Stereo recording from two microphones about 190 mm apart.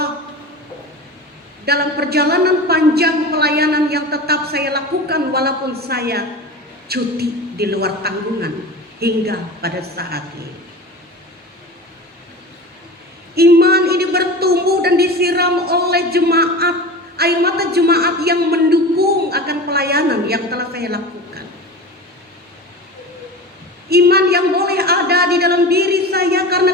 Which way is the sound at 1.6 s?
55° right (ahead or behind).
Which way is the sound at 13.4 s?
55° right (ahead or behind).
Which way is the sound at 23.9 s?
55° right (ahead or behind).